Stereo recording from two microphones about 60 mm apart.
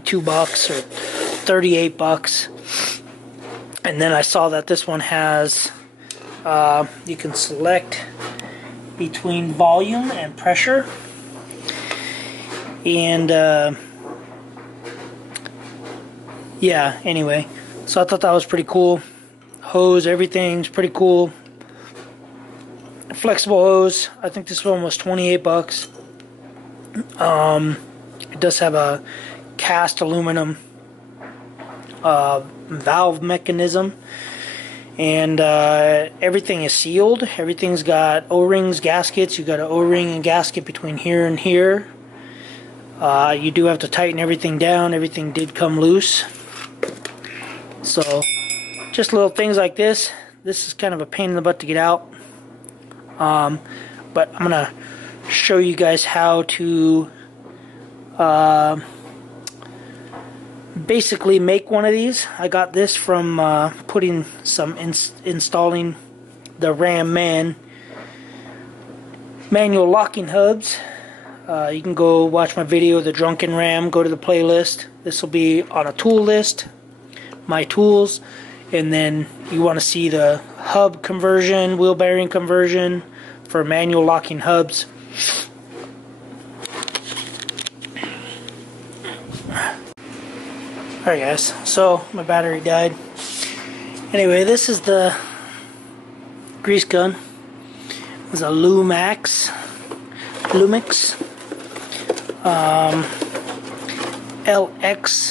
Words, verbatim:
two bucks or thirty-eight bucks. And then I saw that this one has, uh, you can select between volume and pressure. And, uh, yeah, anyway. So I thought that was pretty cool. Hose, everything's pretty cool. Flexible hose. I think this one was twenty-eight bucks. Um, it does have a cast aluminum uh, valve mechanism, and uh, everything is sealed. Everything's got O-rings, gaskets. You got an O-ring and gasket between here and here. Uh, you do have to tighten everything down. Everything did come loose. So just little things like this. This is kind of a pain in the butt to get out. Um, but I'm gonna show you guys how to uh, basically make one of these. I got this from uh, putting some ins installing the Ram Man manual locking hubs. Uh, you can go watch my video, The Drunken Ram. Go to the playlist. This will be on a tool list, my tools, and then you want to see the hub conversion, wheel bearing conversion for manual locking hubs. Alright guys, so my battery died. Anyway, this is the grease gun. It's a Lumax. Lumix. Um, L X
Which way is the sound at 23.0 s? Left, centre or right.
Left.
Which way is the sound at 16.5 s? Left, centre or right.
Left.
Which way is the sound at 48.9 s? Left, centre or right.
Left.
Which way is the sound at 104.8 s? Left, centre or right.
Centre.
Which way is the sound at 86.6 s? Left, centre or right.
Left.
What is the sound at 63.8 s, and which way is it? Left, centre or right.
Speech, left.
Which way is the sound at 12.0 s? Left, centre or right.
Left.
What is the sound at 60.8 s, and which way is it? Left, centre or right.
Speech, left.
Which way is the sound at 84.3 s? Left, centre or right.
Left.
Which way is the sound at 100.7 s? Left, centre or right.
Left.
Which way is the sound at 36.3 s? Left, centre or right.
Left.